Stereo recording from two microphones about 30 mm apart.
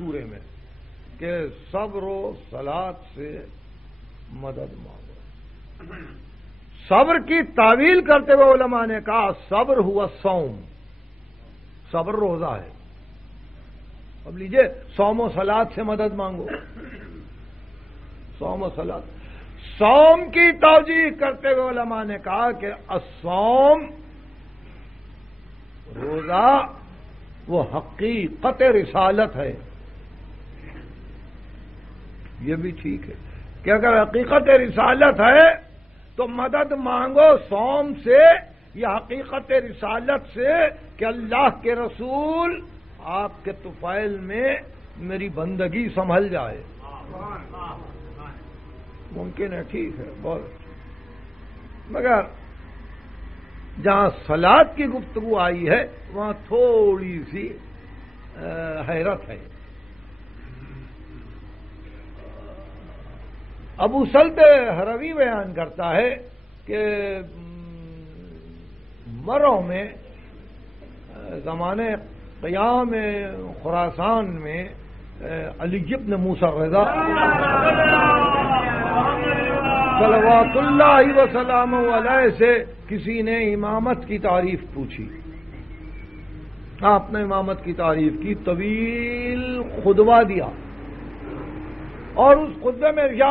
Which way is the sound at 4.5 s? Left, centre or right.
Centre.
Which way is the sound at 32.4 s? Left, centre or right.
Centre.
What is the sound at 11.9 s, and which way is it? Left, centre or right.
A man's voice, centre.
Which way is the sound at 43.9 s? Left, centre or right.
Centre.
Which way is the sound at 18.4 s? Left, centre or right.
Centre.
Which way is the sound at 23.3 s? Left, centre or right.
Centre.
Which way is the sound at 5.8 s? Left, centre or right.
Centre.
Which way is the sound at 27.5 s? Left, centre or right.
Centre.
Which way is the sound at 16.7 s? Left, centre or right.
Centre.